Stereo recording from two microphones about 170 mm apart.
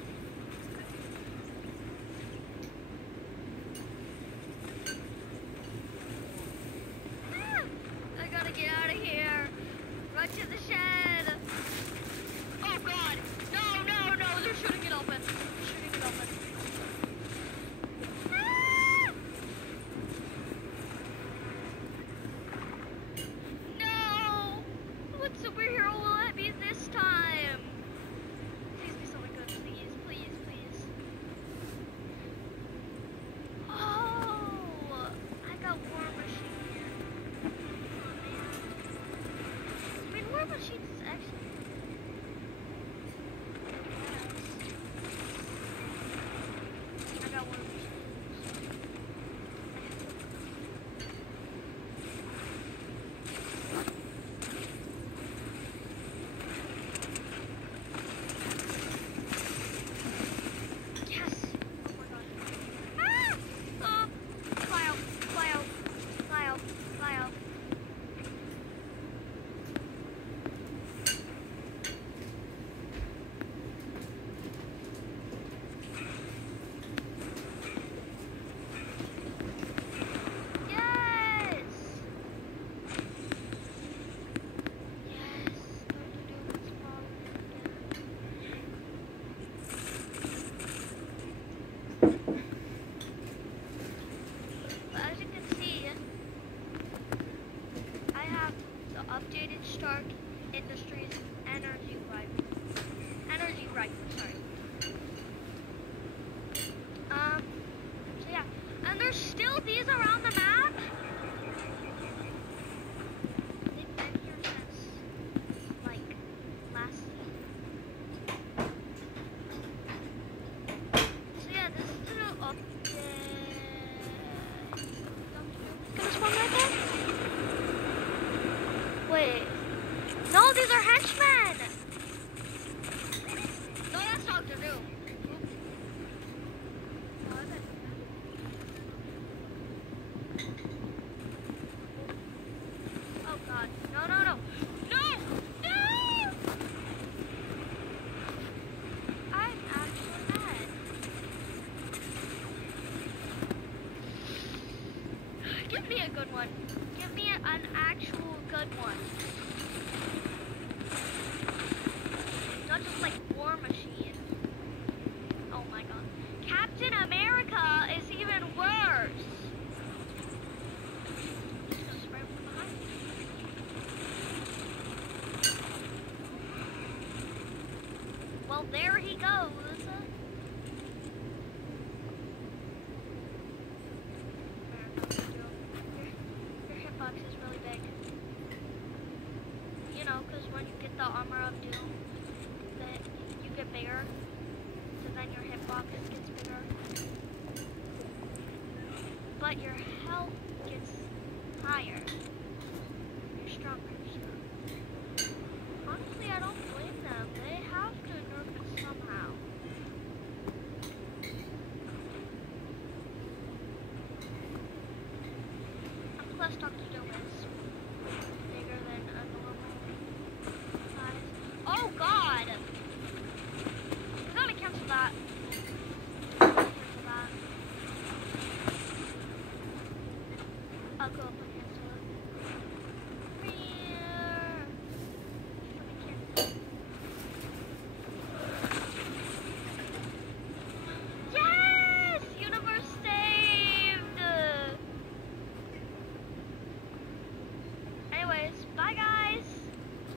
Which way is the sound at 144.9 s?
45° left (ahead or behind).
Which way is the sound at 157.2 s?
50° left (ahead or behind).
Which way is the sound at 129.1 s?
55° left (ahead or behind).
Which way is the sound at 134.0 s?
55° left (ahead or behind).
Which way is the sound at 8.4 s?
50° left (ahead or behind).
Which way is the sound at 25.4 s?
50° left (ahead or behind).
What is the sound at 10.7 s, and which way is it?
Music, 50° left (ahead or behind).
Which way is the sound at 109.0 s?
50° left (ahead or behind).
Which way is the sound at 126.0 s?
55° left (ahead or behind).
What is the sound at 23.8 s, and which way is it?
Child singing, 55° left (ahead or behind).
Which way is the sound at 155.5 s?
50° left (ahead or behind).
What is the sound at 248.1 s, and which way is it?
Vehicle, 40° left (ahead or behind).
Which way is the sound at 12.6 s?
50° left (ahead or behind).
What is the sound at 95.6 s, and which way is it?
Vehicle, 55° left (ahead or behind).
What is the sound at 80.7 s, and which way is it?
Run, 50° left (ahead or behind).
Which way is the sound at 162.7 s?
45° left (ahead or behind).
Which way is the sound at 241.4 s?
40° left (ahead or behind).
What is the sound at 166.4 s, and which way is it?
Vehicle, 40° left (ahead or behind).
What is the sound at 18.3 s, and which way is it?
Vehicle, 55° left (ahead or behind).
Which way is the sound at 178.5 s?
40° left (ahead or behind).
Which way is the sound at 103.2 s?
50° left (ahead or behind).